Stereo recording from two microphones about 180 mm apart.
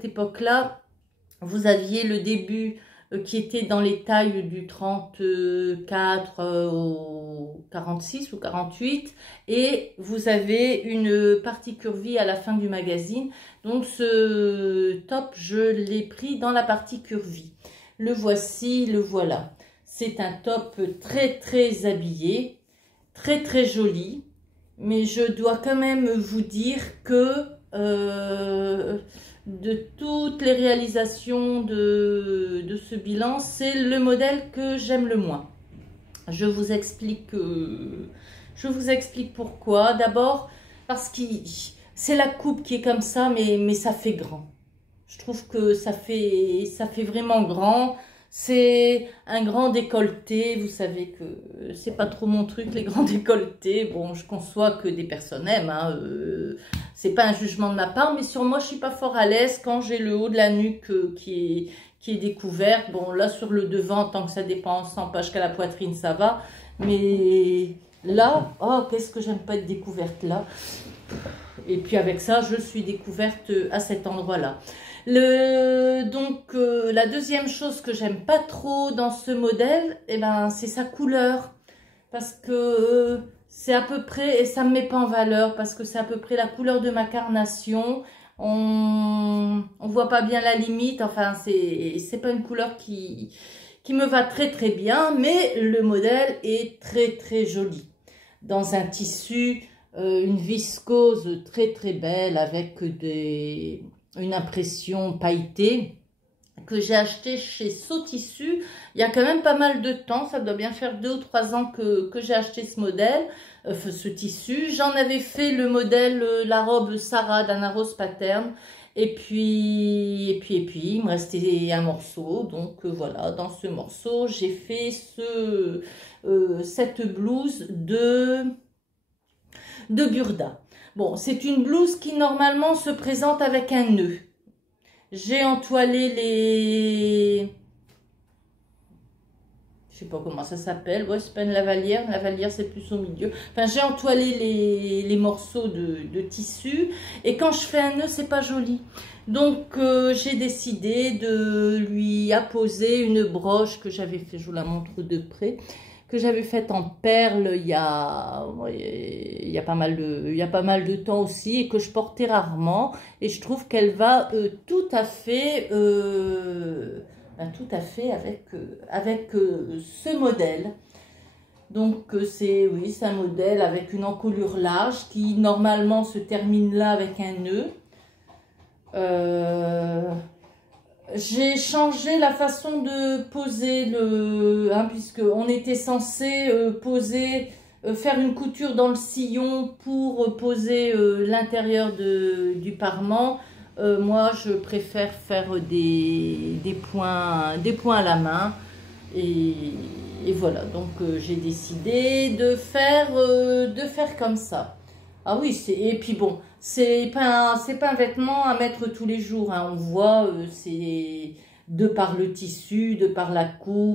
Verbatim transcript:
époque-là, vous aviez le début euh, qui était dans les tailles du trente-quatre euh, au quarante-six ou quarante-huit, et vous avez une partie curvie à la fin du magazine. Donc ce top, je l'ai pris dans la partie curvie. Le voici, le voilà. C'est un top très très habillé, très très joli, mais je dois quand même vous dire que euh, de toutes les réalisations de, de ce bilan, c'est le modèle que j'aime le moins. Je vous explique, euh, je vous explique pourquoi. D'abord, parce que c'est la coupe qui est comme ça, mais, mais ça fait grand. Je trouve que ça fait, ça fait vraiment grand. C'est un grand décolleté. Vous savez que c'est pas trop mon truc, les grands décolletés. Bon, je conçois que des personnes aiment. Hein. Euh, c'est pas un jugement de ma part, mais sur moi, je suis pas fort à l'aise quand j'ai le haut de la nuque euh, qui est, qui est découvert. Bon, là, sur le devant, tant que ça dépend sans pas jusqu'à la poitrine, ça va. Mais là, oh, qu'est-ce que j'aime pas être découverte là. Et puis avec ça, je suis découverte à cet endroit-là. Le, donc, euh, la deuxième chose que j'aime pas trop dans ce modèle, eh ben, c'est sa couleur. Parce que euh, c'est à peu près, et ça me met pas en valeur, parce que c'est à peu près la couleur de ma carnation. On on voit pas bien la limite, enfin, c'est c'est pas une couleur qui, qui me va très très bien, mais le modèle est très très joli. Dans un tissu, euh, une viscose très très belle, avec des... une impression pailletée que j'ai acheté chez Sotissu il y a quand même pas mal de temps. Ça doit bien faire deux ou trois ans que, que j'ai acheté ce modèle, euh, ce tissu. J'en avais fait le modèle, euh, la robe Sarah d'Anna Rose Pattern. Et puis, et puis, et puis, il me restait un morceau. Donc euh, voilà, dans ce morceau, j'ai fait ce, euh, cette blouse de, de Burda. Bon, c'est une blouse qui normalement se présente avec un nœud. J'ai entoilé les... Je sais pas comment ça s'appelle. Ouais, c'est pas une lavalière. La lavalière, c'est plus au milieu. Enfin, j'ai entoilé les, les morceaux de, de tissu. Et quand je fais un nœud, c'est pas joli. Donc, euh, j'ai décidé de lui apposer une broche que j'avais fait. Je vous la montre de près. Que j'avais faite en perles il y a, il y a pas mal de, il y a pas mal de temps aussi, et que je portais rarement, et je trouve qu'elle va euh, tout à fait, euh, tout à fait avec, euh, avec euh, ce modèle. Donc euh, c'est, oui, c'est un modèle avec une encolure large qui normalement se termine là avec un nœud. Euh, J'ai changé la façon de poser le, hein, puisque on était censé euh, poser, euh, faire une couture dans le sillon pour euh, poser euh, l'intérieur du parement. Euh, moi, je préfère faire des, des points, des points à la main, et, et voilà. Donc, euh, j'ai décidé de faire, euh, de faire comme ça. Ah oui, c'est, et puis bon, c'est pas, c'est pas un vêtement à mettre tous les jours, hein. On voit, euh, c'est de par le tissu, de par la coupe,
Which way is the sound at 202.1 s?
10° right (ahead or behind).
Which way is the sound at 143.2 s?
15° right (ahead or behind).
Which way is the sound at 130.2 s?
10° right (ahead or behind).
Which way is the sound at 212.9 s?
15° right (ahead or behind).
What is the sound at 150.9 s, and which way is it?
Speech, 15° right (ahead or behind).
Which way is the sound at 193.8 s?
10° right (ahead or behind).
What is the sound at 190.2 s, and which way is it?
Speech, 15° right (ahead or behind).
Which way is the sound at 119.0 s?
10° right (ahead or behind).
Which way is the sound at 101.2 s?
20° right (ahead or behind).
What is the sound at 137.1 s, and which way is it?
Speech, 10° right (ahead or behind).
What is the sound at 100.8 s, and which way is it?
A woman's voice, 15° right (ahead or behind).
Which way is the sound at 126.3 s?
15° right (ahead or behind).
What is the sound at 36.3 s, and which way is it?
Speech, 10° right (ahead or behind).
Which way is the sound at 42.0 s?
15° right (ahead or behind).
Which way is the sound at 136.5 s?
30° right (ahead or behind).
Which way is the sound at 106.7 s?
10° right (ahead or behind).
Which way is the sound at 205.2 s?
15° right (ahead or behind).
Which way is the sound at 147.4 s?
10° right (ahead or behind).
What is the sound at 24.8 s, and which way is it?
Speech, 15° right (ahead or behind).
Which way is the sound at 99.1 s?
15° right (ahead or behind).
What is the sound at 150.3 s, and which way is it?
Speech, 30° right (ahead or behind).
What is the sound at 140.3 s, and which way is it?
Speech, 10° right (ahead or behind).